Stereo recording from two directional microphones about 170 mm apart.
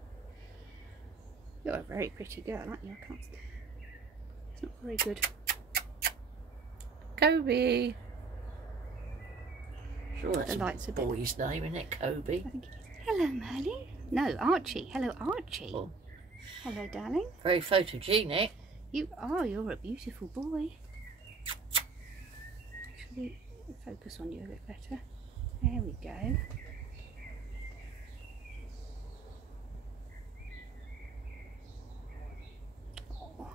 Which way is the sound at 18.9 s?
Centre (ahead or behind).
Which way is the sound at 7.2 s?
75° right (ahead or behind).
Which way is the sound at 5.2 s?
65° right (ahead or behind).